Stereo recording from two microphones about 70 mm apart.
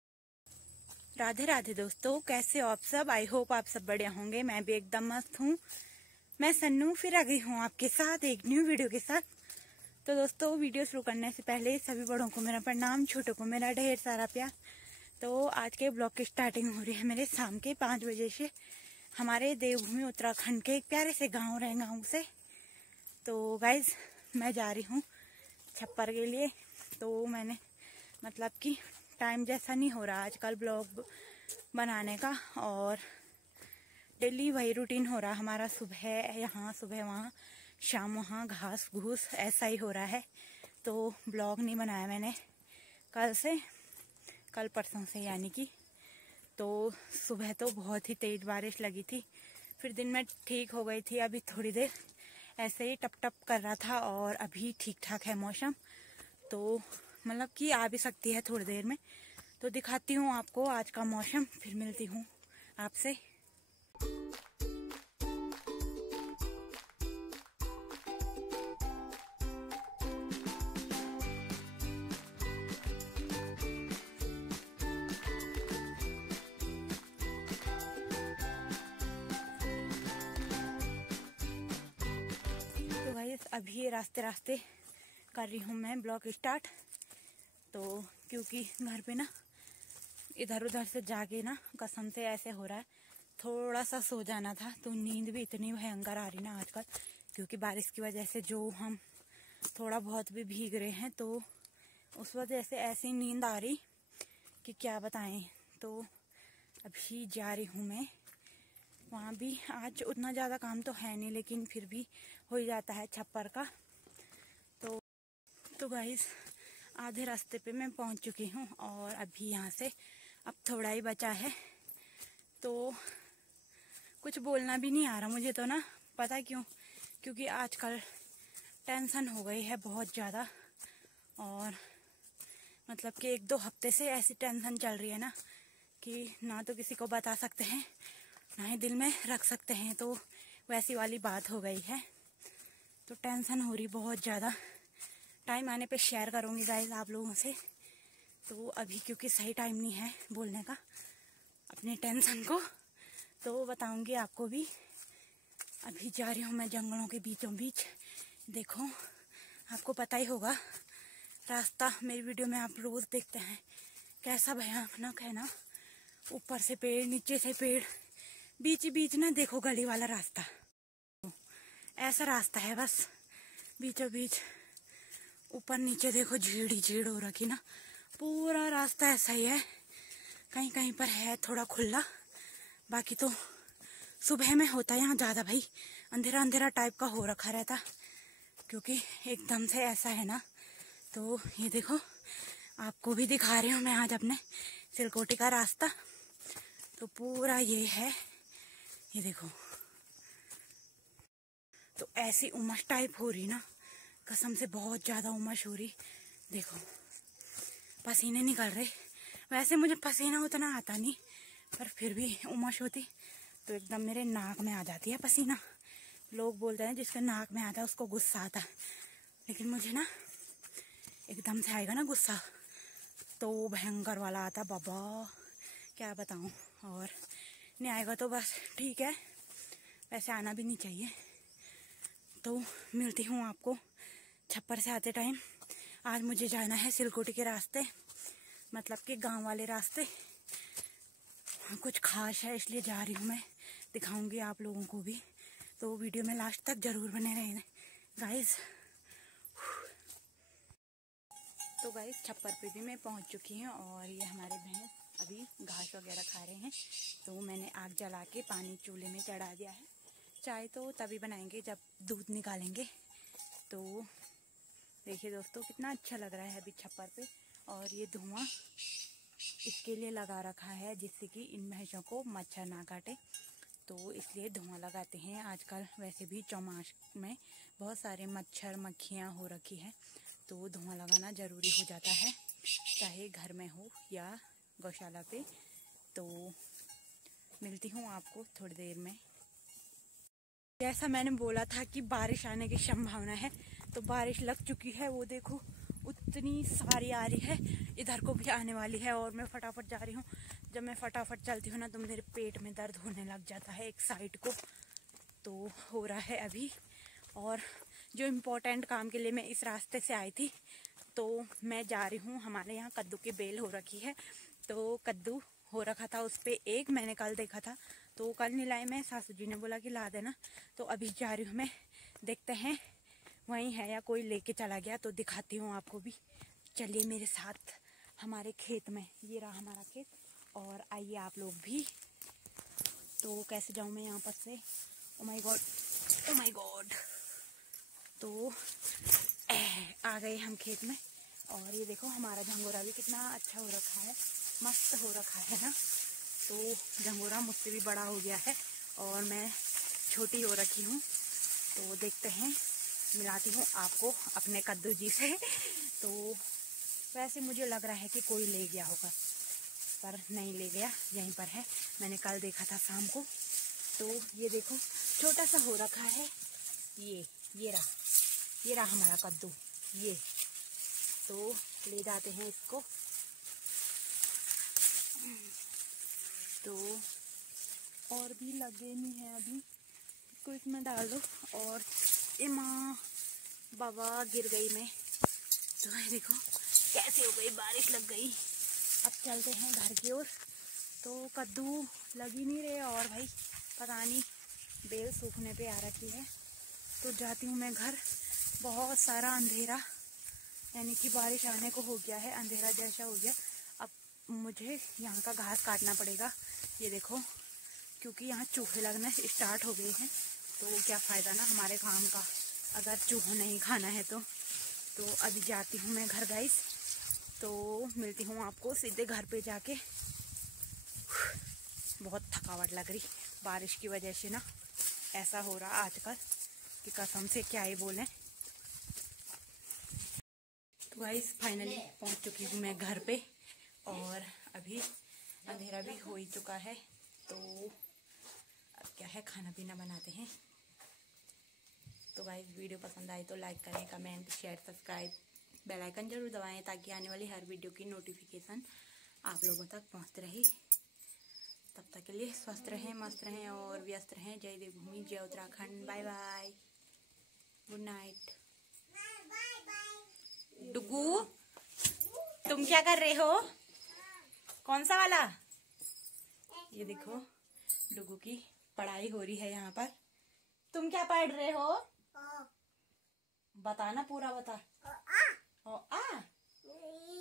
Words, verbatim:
राधे राधे दोस्तों, कैसे हो आप सब। आई होप आप सब बढ़िया होंगे। मैं भी एकदम मस्त हूँ। मैं सन्नू फिर आ गई हूँ आपके साथ एक न्यू वीडियो के साथ। तो दोस्तों, वीडियो शुरू करने से पहले सभी बड़ों को मेरा प्रणाम, छोटों को मेरा ढेर सारा प्यार। तो आज के ब्लॉग की स्टार्टिंग हो रही है मेरे शाम के पाँच बजे से, हमारे देवभूमि उत्तराखंड के एक प्यारे से गाँव रहे गाँव से। तो गाइज मैं जा रही हूँ छप्पर के लिए। तो मैंने मतलब कि टाइम जैसा नहीं हो रहा आजकल ब्लॉग बनाने का, और डेली वही रूटीन हो रहा हमारा, सुबह यहाँ सुबह वहाँ शाम वहाँ घास घूस ऐसा ही हो रहा है। तो ब्लॉग नहीं बनाया मैंने कल से, कल परसों से यानी कि। तो सुबह तो बहुत ही तेज बारिश लगी थी, फिर दिन में ठीक हो गई थी। अभी थोड़ी देर ऐसे ही टप टप कर रहा था और अभी ठीक ठाक है मौसम। तो मतलब कि आ भी सकती है थोड़ी देर में। तो दिखाती हूँ आपको आज का मौसम, फिर मिलती हूँ आपसे। तो गाइस अभी रास्ते रास्ते कर रही हूँ मैं ब्लॉग स्टार्ट। तो क्योंकि घर पे ना इधर उधर से जाके ना कसम से ऐसे हो रहा है, थोड़ा सा सो जाना था। तो नींद भी इतनी भयंकर आ रही ना आजकल, क्योंकि बारिश की वजह से जो हम थोड़ा बहुत भी भीग रहे हैं, तो उस वजह से ऐसी नींद आ रही कि क्या बताएं। तो अभी जा रही हूँ मैं वहाँ भी। आज उतना ज़्यादा काम तो है नहीं, लेकिन फिर भी हो ही जाता है छप्पर का। तो तो गाइस आधे रास्ते पे मैं पहुंच चुकी हूँ और अभी यहाँ से अब थोड़ा ही बचा है। तो कुछ बोलना भी नहीं आ रहा मुझे तो ना, पता क्यों, क्योंकि आजकल टेंशन हो गई है बहुत ज़्यादा। और मतलब कि एक दो हफ्ते से ऐसी टेंशन चल रही है ना कि ना तो किसी को बता सकते हैं, ना ही दिल में रख सकते हैं। तो वैसी वाली बात हो गई है। तो टेंशन हो रही बहुत ज़्यादा। टाइम आने पे शेयर करूँगी गाइस आप लोगों से। तो अभी क्योंकि सही टाइम नहीं है बोलने का अपनी टेंशन को, तो बताऊँगी आपको भी। अभी जा रही हूँ मैं जंगलों के बीचों बीच। देखो आपको पता ही होगा रास्ता, मेरी वीडियो में आप रोज़ देखते हैं कैसा भयानक है ना। ऊपर से पेड़, नीचे से पेड़, बीच बीच ना देखो गली वाला रास्ता, ऐसा रास्ता है बस बीचों बीच। ऊपर नीचे देखो झीड़ ही झीड़ हो रखी ना, पूरा रास्ता ऐसा ही है। कहीं कहीं पर है थोड़ा खुला, बाकी तो सुबह में होता है यहाँ ज़्यादा भाई, अंधेरा अंधेरा टाइप का हो रखा रहता, क्योंकि एकदम से ऐसा है ना। तो ये देखो आपको भी दिखा रही हूँ मैं आज अपने सिलकोटी का रास्ता। तो पूरा ये है, ये देखो। तो ऐसी उमस टाइप हो रही ना, कसम से बहुत ज़्यादा उमस हो रही। देखो पसीने निकल रहे। वैसे मुझे पसीना उतना आता नहीं, पर फिर भी उमस होती तो एकदम मेरे नाक में आ जाती है पसीना। लोग बोलते हैं जिसके नाक में आता है उसको गुस्सा आता है, लेकिन मुझे ना एकदम से आएगा ना गुस्सा तो भयंकर वाला आता, बाबा क्या बताऊँ। और नहीं आएगा तो बस ठीक है, वैसे आना भी नहीं चाहिए। तो मिलती हूँ आपको छप्पर से आते टाइम। आज मुझे जाना है सिलकोटी के रास्ते, मतलब कि गांव वाले रास्ते। कुछ खास है इसलिए जा रही हूँ मैं, दिखाऊंगी आप लोगों को भी। तो वीडियो में लास्ट तक जरूर बने रहें गाइस। तो गाइस छप्पर पे भी मैं पहुंच चुकी हूँ और ये हमारे भैंस अभी घास वगैरह खा रहे हैं। तो मैंने आग जला के पानी चूल्हे में चढ़ा दिया है। चाय तो तभी बनाएंगे जब दूध निकालेंगे। तो देखिए दोस्तों कितना अच्छा लग रहा है अभी छप्पर पे। और ये धुआं इसके लिए लगा रखा है जिससे कि इन भैंसों को मच्छर ना काटे, तो इसलिए धुआं लगाते हैं। आजकल वैसे भी चौमास में बहुत सारे मच्छर मक्खियाँ हो रखी है, तो धुआं लगाना ज़रूरी हो जाता है, चाहे घर में हो या गौशाला पे। तो मिलती हूँ आपको थोड़ी देर में। जैसा मैंने बोला था कि बारिश आने की संभावना है, तो बारिश लग चुकी है। वो देखो उतनी सारी आ रही है, इधर को भी आने वाली है। और मैं फटाफट जा रही हूँ। जब मैं फटाफट चलती हूँ ना तो मेरे पेट में दर्द होने लग जाता है एक साइड को, तो हो रहा है अभी। और जो इम्पोर्टेंट काम के लिए मैं इस रास्ते से आई थी, तो मैं जा रही हूँ। हमारे यहाँ कद्दू की बेल हो रखी है, तो कद्दू हो रखा था उस पर एक मैंने कल देखा था, तो कल नहीं लाई मैं, सासू जी ने बोला कि ला देना। तो अभी जा रही हूँ मैं, देखते हैं वहीं है या कोई लेके चला गया, तो दिखाती हूँ आपको भी। चलिए मेरे साथ हमारे खेत में, ये रहा हमारा खेत, और आइए आप लोग भी। तो कैसे जाऊँ मैं यहाँ पर से? Oh my God, oh my God. तो आ गए हम खेत में। और ये देखो हमारा झंगोरा भी कितना अच्छा हो रखा है, मस्त हो रखा है ना। तो झंगोरा मुझसे भी बड़ा हो गया है और मैं छोटी हो रखी हूँ। तो देखते हैं, मिलाती हूँ आपको अपने कद्दू जी से। तो वैसे मुझे लग रहा है कि कोई ले गया होगा, पर नहीं ले गया, यहीं पर है। मैंने कल देखा था शाम को। तो ये देखो छोटा सा हो रखा है, ये ये रहा ये रहा हमारा कद्दू, ये। तो ले जाते हैं इसको। तो और भी लगे नहीं है अभी, इसको इसमें डाल दो। और ए माँ बाबा गिर गई मैं। तो देखो कैसे हो गई, बारिश लग गई। अब चलते हैं घर की ओर। तो कद्दू लग ही नहीं रहे और भाई पता नहीं बेल सूखने पे आ रखी है। तो जाती हूँ मैं घर। बहुत सारा अंधेरा, यानी कि बारिश आने को हो गया है, अंधेरा जैसा हो गया। अब मुझे यहाँ का घास काटना पड़ेगा, ये देखो, क्योंकि यहाँ चूहे लगना स्टार्ट हो गए हैं। तो क्या फ़ायदा ना हमारे काम का, अगर चूहों नहीं खाना है तो। तो अभी जाती हूँ मैं घर गाइस। तो मिलती हूँ आपको सीधे घर पे जाके। बहुत थकावट लग रही बारिश की वजह से ना, ऐसा हो रहा आजकल कि कसम से क्या ही बोलें। तो गाइस फाइनली पहुँच चुकी हूँ मैं घर पे, और अभी अंधेरा भी हो ही चुका है। तो अब क्या है, खाना पीना बनाते हैं। तो गाइस वीडियो पसंद आए तो लाइक करें, comment, share, subscribe, bell icon जरूर दबाएं, ताकि आने वाली हर वीडियो की नोटिफिकेशन आप लोगों तक पहुंचती रहे। तब तक के लिए स्वस्थ रहें, मस्त रहें और व्यस्त रहें। जय देवभूमि, जय Uttarakhand. Bye bye, good night. डुगू तुम क्या कर रहे हो? कौन सा वाला? ये देखो डुगू की पढ़ाई हो रही है यहाँ पर। तुम क्या पढ़ रहे हो? बताना, पूरा बता। ओ आ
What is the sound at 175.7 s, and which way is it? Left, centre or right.
Speech, left.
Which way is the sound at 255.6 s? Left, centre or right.
Right.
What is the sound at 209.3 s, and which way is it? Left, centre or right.
Speech, centre.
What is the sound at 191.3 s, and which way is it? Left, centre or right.
Speech, left.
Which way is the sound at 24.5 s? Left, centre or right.
Centre.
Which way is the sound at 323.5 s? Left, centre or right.
Centre.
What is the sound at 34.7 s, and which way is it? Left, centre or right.
Speech, centre.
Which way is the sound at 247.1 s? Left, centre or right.
Left.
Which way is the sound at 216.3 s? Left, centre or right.
Centre.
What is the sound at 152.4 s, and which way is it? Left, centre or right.
A woman's voice, centre.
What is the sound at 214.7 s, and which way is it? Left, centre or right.
Speech, left.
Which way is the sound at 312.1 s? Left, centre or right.
Centre.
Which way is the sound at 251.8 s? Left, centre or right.
Centre.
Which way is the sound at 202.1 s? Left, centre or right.
Left.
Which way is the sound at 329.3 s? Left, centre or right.
Right.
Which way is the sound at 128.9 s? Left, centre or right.
Centre.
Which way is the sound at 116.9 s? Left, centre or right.
Centre.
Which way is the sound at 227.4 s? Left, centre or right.
Centre.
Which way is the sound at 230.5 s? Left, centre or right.
Left.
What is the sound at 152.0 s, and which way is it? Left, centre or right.
Speech, centre.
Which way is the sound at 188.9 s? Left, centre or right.
Left.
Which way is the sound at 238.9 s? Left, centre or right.
Left.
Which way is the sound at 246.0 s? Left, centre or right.
Left.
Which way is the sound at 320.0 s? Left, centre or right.
Centre.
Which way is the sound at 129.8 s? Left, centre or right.
Centre.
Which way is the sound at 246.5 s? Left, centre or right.
Left.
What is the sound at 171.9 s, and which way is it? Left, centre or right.
A woman's voice, centre.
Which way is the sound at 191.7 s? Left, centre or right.
Left.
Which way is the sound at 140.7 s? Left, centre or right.
Centre.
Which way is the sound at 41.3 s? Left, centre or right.
Centre.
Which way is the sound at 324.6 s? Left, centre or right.
Centre.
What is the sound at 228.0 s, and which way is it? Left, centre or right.
Speech, centre.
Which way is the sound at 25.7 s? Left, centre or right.
Left.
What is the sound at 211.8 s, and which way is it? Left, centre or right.
Speech, left.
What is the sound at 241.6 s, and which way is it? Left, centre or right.
Speech, left.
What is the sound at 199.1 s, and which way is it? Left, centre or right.
Speech, left.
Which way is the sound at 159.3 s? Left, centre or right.
Left.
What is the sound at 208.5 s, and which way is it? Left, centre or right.
Speech, left.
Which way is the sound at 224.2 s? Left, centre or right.
Left.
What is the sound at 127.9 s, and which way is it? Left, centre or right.
Speech, left.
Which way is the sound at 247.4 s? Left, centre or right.
Left.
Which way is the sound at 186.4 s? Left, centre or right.
Left.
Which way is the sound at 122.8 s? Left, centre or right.
Centre.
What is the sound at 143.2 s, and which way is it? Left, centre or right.
A woman's voice, left.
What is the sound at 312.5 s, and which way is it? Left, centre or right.
Speech, centre.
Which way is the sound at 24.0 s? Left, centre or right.
Centre.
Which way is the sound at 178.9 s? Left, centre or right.
Left.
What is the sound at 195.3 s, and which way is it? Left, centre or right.
Speech, left.